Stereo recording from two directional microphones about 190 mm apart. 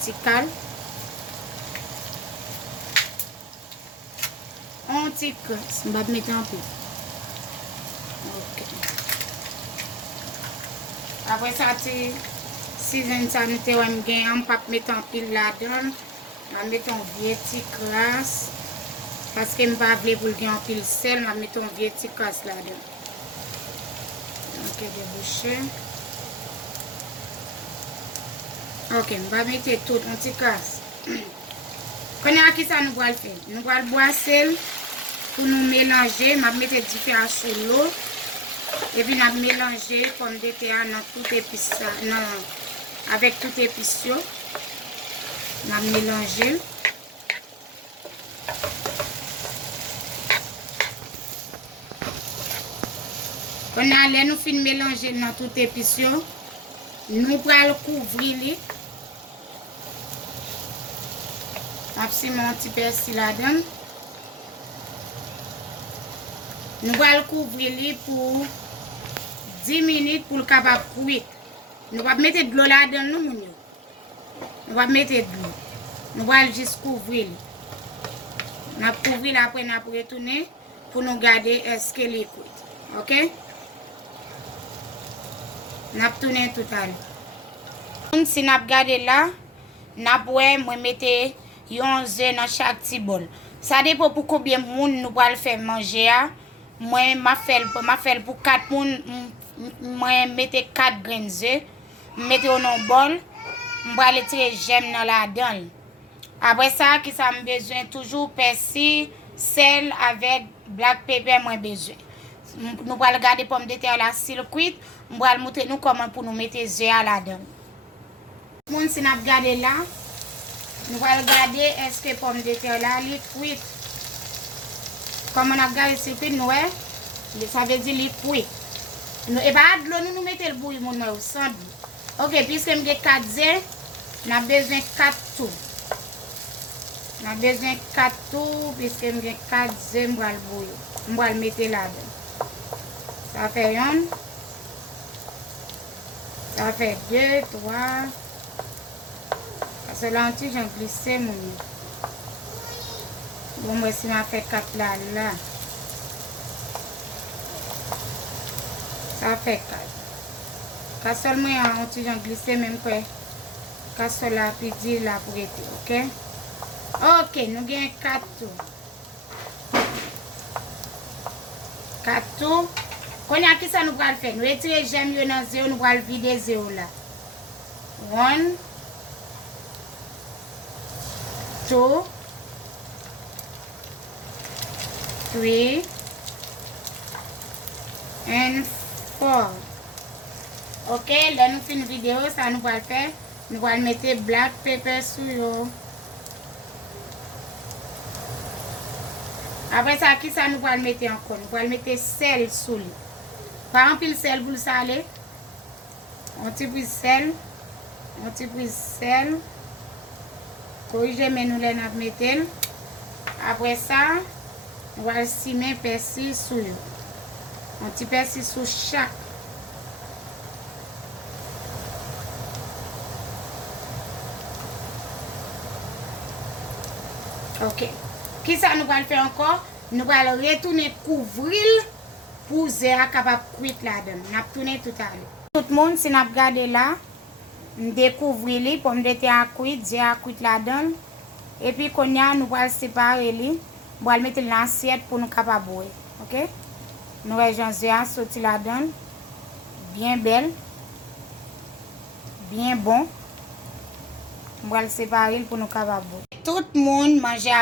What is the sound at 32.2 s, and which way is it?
A woman's voice, 65° left (ahead or behind).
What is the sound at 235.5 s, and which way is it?
A woman's voice, 15° left (ahead or behind).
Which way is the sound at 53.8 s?
50° left (ahead or behind).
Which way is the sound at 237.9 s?
15° left (ahead or behind).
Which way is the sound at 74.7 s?
65° left (ahead or behind).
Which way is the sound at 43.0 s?
75° left (ahead or behind).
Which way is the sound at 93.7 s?
Centre (ahead or behind).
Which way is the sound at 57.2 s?
65° left (ahead or behind).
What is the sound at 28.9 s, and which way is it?
Speech, 65° left (ahead or behind).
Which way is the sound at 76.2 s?
65° left (ahead or behind).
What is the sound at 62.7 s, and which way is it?
Speech, 65° left (ahead or behind).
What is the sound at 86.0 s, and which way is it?
A woman's voice, 70° left (ahead or behind).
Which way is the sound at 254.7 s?
20° left (ahead or behind).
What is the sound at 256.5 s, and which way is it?
Speech, centre (ahead or behind).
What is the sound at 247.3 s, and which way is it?
A woman's voice, 15° left (ahead or behind).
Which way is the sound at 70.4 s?
60° left (ahead or behind).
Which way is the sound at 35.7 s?
65° left (ahead or behind).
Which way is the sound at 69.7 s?
55° left (ahead or behind).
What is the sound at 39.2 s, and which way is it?
Speech, 80° left.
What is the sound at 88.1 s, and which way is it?
A woman's voice, 5° left (ahead or behind).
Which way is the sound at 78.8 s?
70° left (ahead or behind).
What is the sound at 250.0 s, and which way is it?
A woman's voice, 15° left (ahead or behind).